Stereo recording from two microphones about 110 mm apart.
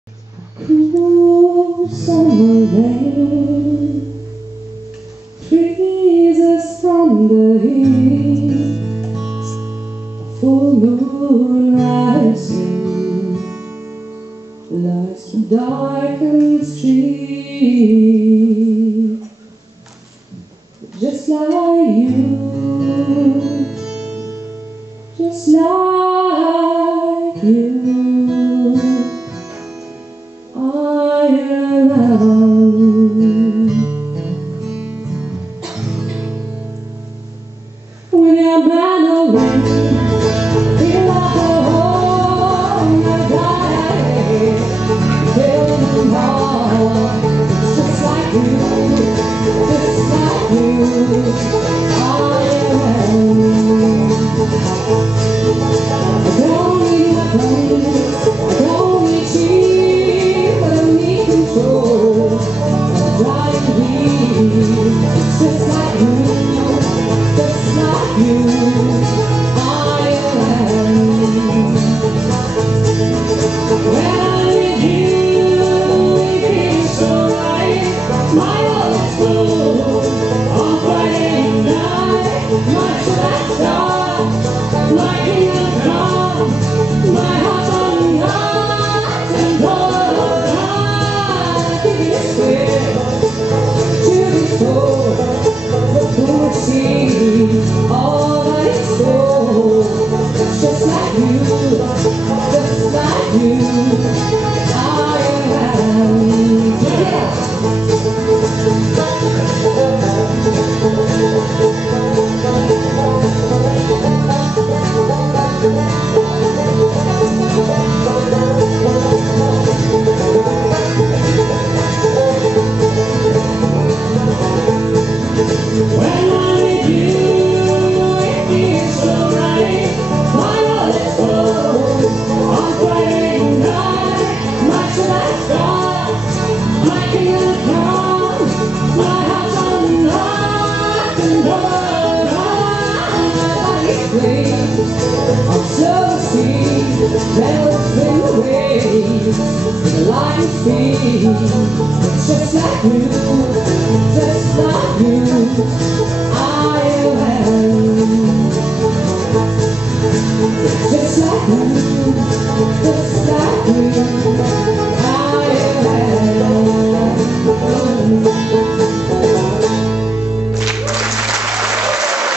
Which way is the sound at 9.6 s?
20° right (ahead or behind).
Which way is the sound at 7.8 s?
10° right (ahead or behind).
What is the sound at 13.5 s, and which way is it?
Music, 30° right (ahead or behind).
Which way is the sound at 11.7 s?
5° right (ahead or behind).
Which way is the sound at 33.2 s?
10° right (ahead or behind).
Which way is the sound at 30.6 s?
15° right (ahead or behind).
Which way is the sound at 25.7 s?
15° right (ahead or behind).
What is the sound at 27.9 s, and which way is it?
Music, 10° right (ahead or behind).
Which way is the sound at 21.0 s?
5° right (ahead or behind).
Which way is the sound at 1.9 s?
5° right (ahead or behind).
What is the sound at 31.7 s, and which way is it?
Music, 15° right (ahead or behind).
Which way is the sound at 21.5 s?
10° right (ahead or behind).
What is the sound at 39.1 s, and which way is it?
Music, 5° right (ahead or behind).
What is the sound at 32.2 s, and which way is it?
Music, 30° right (ahead or behind).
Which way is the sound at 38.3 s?
5° right (ahead or behind).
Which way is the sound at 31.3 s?
25° right (ahead or behind).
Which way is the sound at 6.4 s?
30° right (ahead or behind).